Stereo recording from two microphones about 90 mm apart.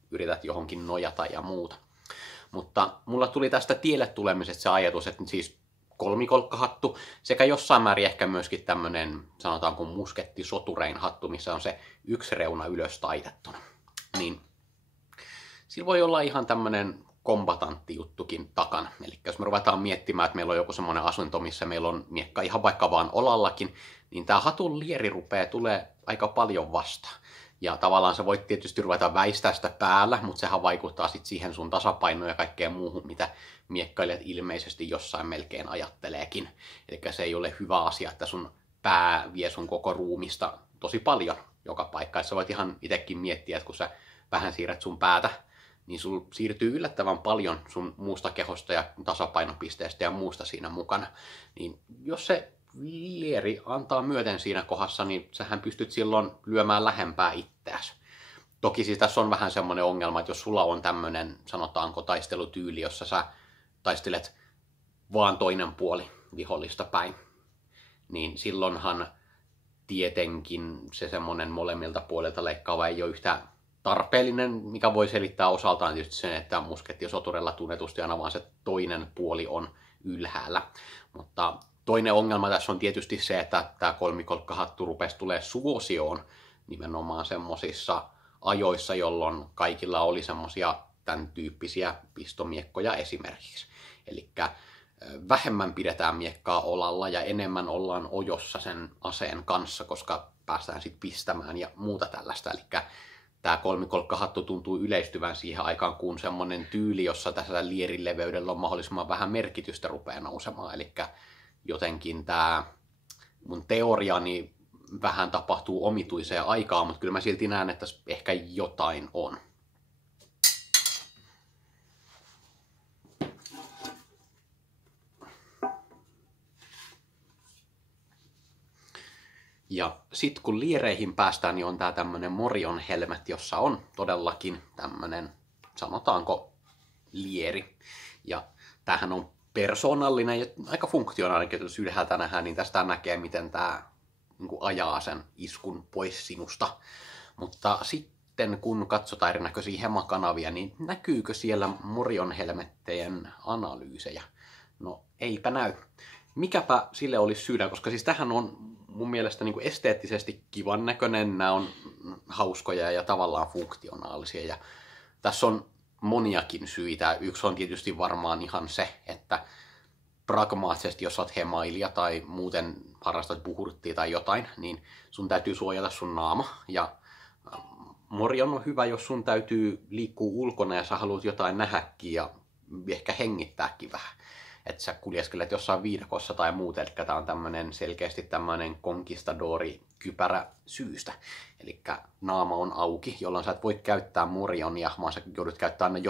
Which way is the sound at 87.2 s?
5° right (ahead or behind).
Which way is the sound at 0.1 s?
Centre (ahead or behind).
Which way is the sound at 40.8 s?
15° right (ahead or behind).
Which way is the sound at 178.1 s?
Centre (ahead or behind).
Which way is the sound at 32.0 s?
10° right (ahead or behind).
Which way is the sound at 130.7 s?
5° right (ahead or behind).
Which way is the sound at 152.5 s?
Centre (ahead or behind).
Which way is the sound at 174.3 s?
Centre (ahead or behind).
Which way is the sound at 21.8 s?
Centre (ahead or behind).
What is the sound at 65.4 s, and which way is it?
Speech, 15° left (ahead or behind).